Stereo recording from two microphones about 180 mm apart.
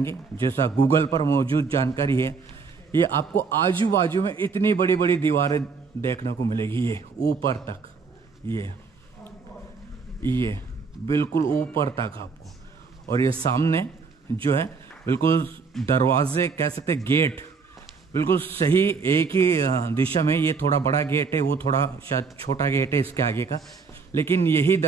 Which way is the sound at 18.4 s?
10° left (ahead or behind).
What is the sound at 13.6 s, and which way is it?
A man's voice, 15° left (ahead or behind).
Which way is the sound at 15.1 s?
15° left (ahead or behind).